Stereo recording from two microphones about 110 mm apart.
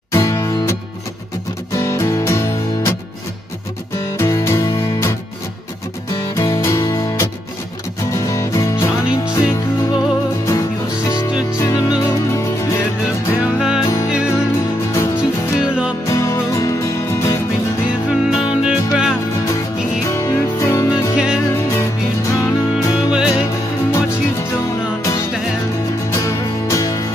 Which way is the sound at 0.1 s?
30° left (ahead or behind).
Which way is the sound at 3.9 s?
30° left (ahead or behind).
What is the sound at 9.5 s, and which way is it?
Music, 40° left (ahead or behind).